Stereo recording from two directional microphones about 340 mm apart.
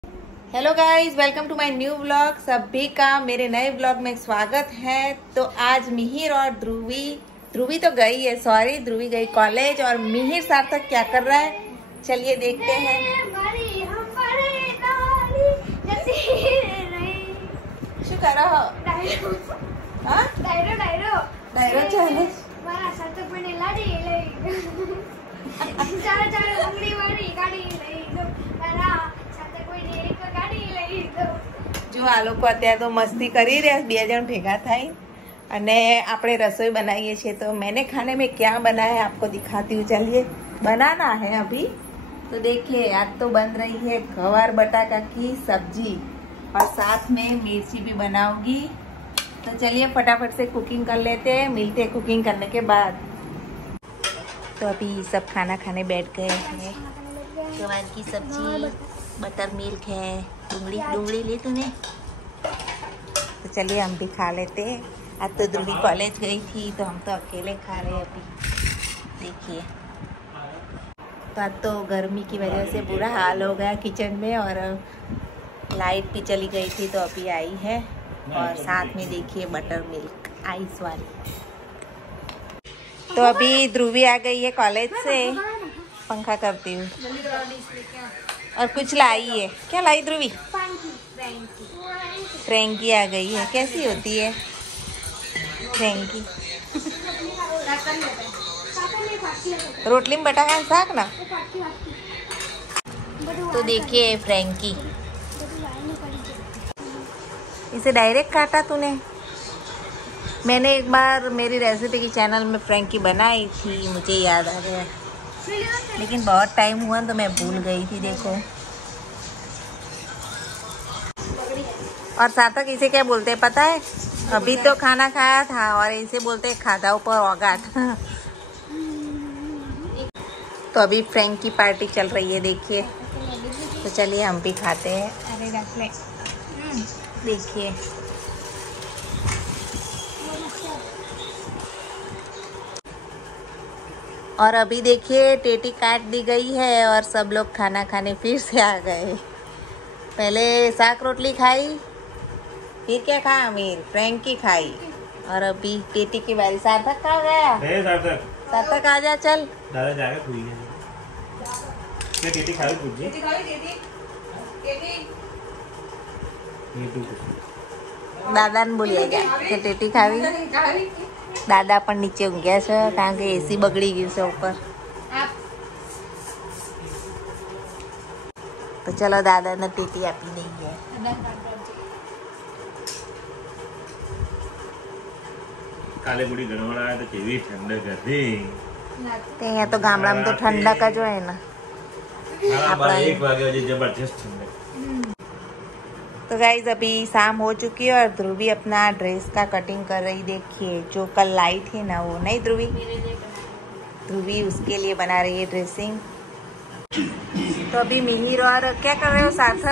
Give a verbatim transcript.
Hello guys, welcome to my new vlog. सभी का मेरे नए व्लॉग में स्वागत है। तो आज मिहिर और ध्रुवी ध्रुवी तो गई है सॉरी ध्रुवी गई कॉलेज और मिहिर सार्थक क्या कर रहा है चलिए देखते हैं। शू करो हाँ डायरो डायरो डायरो चलो मारा सार्थक मैंने लाड़ी ले चार चार उंगली वाली गाड़ी ले दो मारा सार्थक मैंने एक गाड़ी ले दो। जो आ लोग અત્યારે તો મસ્તી કરી રહ્યા બે જણ ભેગા થઈ અને આપણે રસોઈ બનાવીએ છીએ। तो मैंने खाने में क्या बनाया है आपको दिखाती हूँ। चलिए बनाना है अभी। तो देखिए आज तो बन रही है गवार बटाका की सब्जी और साथ में मिर्ची भी बनाऊंगी। तो चलिए फटाफट से कुकिंग कर लेते हैं, मिलते हैं कुकिंग करने के बाद। तो अभी सब खाना खाने बैठ गए हैं। गवार की सब्जी, बटर मिल्क है, डूंगली डूंगली ली तूने। तो चलिए हम भी खा लेते हैं। आज तो ध्रुवी कॉलेज गई थी तो हम तो अकेले खा रहे हैं अभी। देखिए तो आज तो गर्मी की वजह से बुरा हाल हो गया किचन में और लाइट भी चली गई थी तो अभी आई है। और साथ में देखिए बटर मिल्क आइस वाली। तो अभी ध्रुवी आ गई है कॉलेज से, पंखा करती हूँ और कुछ लाई है। क्या लाई ध्रुवी? फ्रैंकी आ गई है। कैसी होती है फ्रैंकी? रोटली में बटाका साग ना। तो देखिए फ्रैंकी, इसे डायरेक्ट काटा तूने। मैंने एक बार मेरी रेसिपी की चैनल में फ्रैंकी बनाई थी, मुझे याद आ गया, लेकिन बहुत टाइम हुआ तो मैं भूल गई थी। देखो और सार्थक इसे क्या बोलते हैं पता है? अभी तो खाना खाया था और इसे बोलते हैं खाधा ऊपर औगाट। तो अभी फ्रैंकी पार्टी चल रही है देखिए। तो चलिए हम भी खाते हैं। अरे देखिए और अभी देखिए टेटी काट दी गई है और सब लोग खाना खाने फिर से आ गए। पहले साग रोटली खाई, फिर क्या खाया अमीर? फ्रैंकी खाई और अभी टेटी की बारी। सार्थक कहाँ गया? सार्थक सार्थक आ जा चल। दादा जाएगा कोई नहीं। टेटी खाई पूछ जी। टेटी खाई टेटी टेटी ये तू दादा ने बोलिएगा कि टेटी खावी। दादा पण नीचे ઊંઘ્યા છે કારણ કે એસી બગડી ગયું છે ઉપર। તો ચલો દાદા ને ટેટી આપી દઈએ। કાલે બુડી ગણવાળા આયા તો કેવી ઠંડક હતી। તે અહીંયા તો ગામડામાં તો ઠંડક જ હોય ને। આપણા એક વાગે હજી જબરજસ્ત ઠંડક। तो गाइज अभी शाम हो चुकी है और ध्रुवी अपना ड्रेस का कटिंग कर रही। देखिए जो कल लाई थी ना वो नहीं ध्रुवी ध्रुवी उसके लिए बना रही है ड्रेसिंग। तो अभी मिहिर और क्या कर रहे हो सार्थक?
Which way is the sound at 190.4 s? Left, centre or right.
Centre.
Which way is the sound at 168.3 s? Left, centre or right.
Centre.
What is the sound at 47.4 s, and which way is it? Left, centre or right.
A woman's voice, centre.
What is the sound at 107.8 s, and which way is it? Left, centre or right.
A woman's voice, centre.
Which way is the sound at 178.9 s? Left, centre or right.
Centre.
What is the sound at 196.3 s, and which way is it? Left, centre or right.
A woman's voice, centre.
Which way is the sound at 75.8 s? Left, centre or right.
Centre.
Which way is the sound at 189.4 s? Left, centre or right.
Centre.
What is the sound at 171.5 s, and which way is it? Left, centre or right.
A woman's voice, centre.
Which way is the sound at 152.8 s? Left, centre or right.
Centre.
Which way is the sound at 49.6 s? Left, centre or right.
Centre.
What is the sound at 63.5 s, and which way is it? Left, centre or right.
A woman's voice, centre.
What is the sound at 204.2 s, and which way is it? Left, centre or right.
A woman's voice, centre.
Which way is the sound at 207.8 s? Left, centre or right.
Centre.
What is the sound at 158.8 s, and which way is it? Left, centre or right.
Speech, centre.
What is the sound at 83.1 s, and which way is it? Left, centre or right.
A woman's voice, centre.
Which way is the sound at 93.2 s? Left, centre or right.
Centre.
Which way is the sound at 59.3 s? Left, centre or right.
Centre.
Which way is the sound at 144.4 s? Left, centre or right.
Centre.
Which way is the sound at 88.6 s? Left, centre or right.
Centre.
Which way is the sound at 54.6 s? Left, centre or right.
Centre.